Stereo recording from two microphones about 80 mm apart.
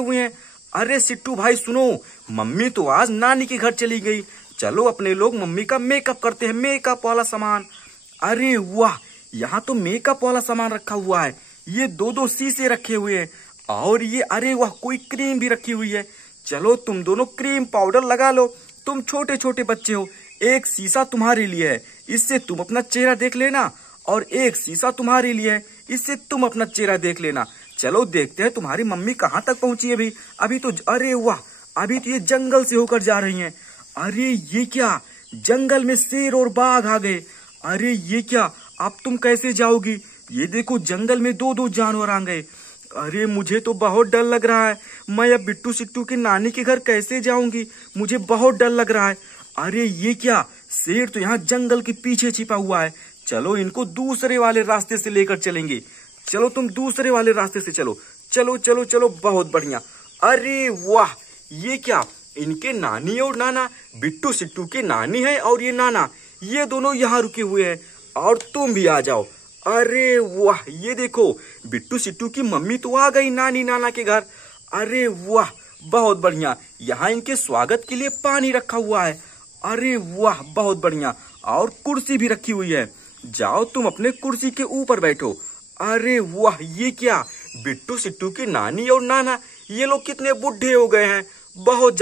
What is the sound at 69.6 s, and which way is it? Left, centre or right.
Speech, centre.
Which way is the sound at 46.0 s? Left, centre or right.
Centre.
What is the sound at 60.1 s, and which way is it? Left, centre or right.
A man's voice, centre.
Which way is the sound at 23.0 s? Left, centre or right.
Centre.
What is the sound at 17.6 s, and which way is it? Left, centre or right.
Speech, centre.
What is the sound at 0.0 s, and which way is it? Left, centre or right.
Speech, centre.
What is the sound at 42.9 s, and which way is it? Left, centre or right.
Speech, left.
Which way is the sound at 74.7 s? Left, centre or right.
Left.